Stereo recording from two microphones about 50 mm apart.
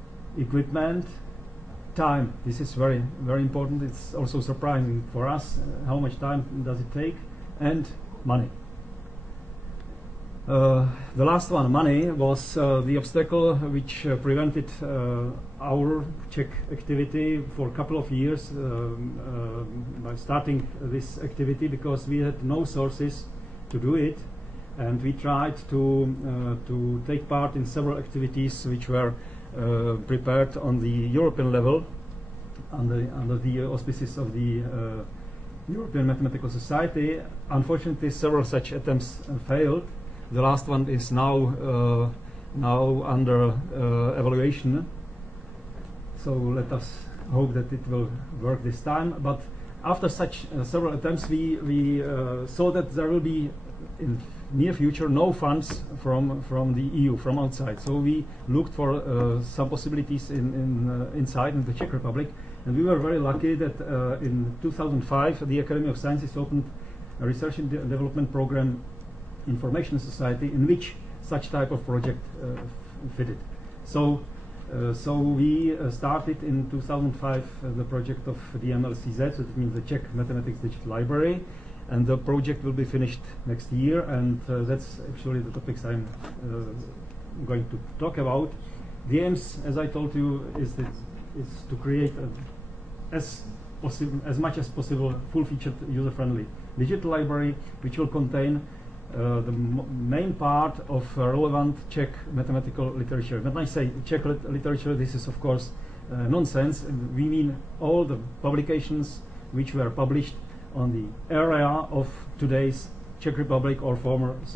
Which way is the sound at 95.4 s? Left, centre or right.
Left.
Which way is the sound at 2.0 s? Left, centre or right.
Centre.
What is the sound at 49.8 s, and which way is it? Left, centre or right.
A man's voice, centre.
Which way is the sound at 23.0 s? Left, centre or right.
Left.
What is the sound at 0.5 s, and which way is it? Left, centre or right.
Speech, centre.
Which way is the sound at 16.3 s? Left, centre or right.
Centre.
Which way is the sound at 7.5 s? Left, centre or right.
Centre.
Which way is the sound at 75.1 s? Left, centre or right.
Centre.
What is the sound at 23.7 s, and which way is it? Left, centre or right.
Speech, centre.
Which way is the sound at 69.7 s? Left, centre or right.
Centre.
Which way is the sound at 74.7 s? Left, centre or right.
Left.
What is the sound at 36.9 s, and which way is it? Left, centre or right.
A man's voice, centre.